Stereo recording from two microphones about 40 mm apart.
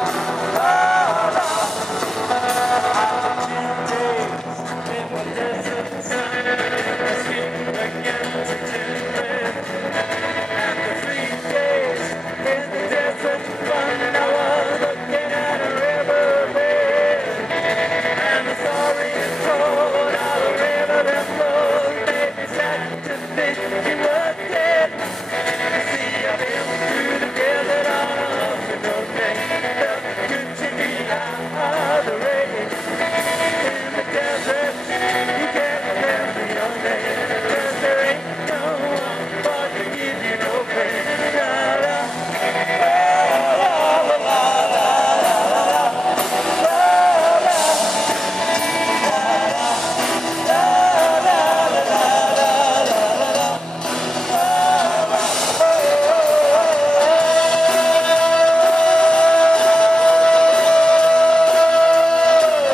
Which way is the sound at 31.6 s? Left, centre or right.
Centre.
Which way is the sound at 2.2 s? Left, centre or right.
Centre.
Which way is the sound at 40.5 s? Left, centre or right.
Centre.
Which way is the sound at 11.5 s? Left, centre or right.
Centre.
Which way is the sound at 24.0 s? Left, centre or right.
Centre.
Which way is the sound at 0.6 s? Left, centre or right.
Centre.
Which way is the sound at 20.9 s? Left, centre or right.
Centre.